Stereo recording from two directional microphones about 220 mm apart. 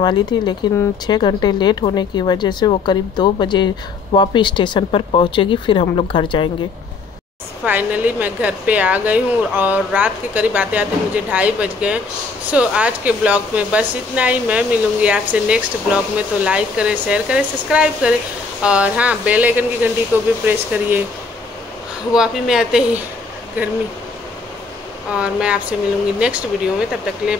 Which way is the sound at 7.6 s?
5° right (ahead or behind).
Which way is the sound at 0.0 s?
20° left (ahead or behind).